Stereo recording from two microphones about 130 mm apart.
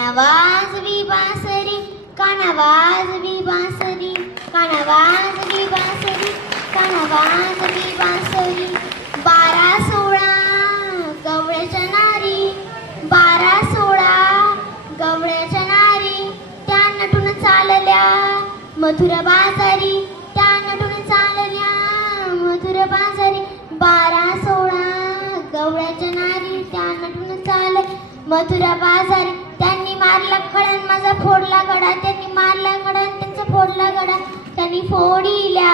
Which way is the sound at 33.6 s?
30° left (ahead or behind).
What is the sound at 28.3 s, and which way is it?
Child singing, 30° left (ahead or behind).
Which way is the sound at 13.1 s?
30° left (ahead or behind).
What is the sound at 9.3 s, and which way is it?
Child singing, 20° left (ahead or behind).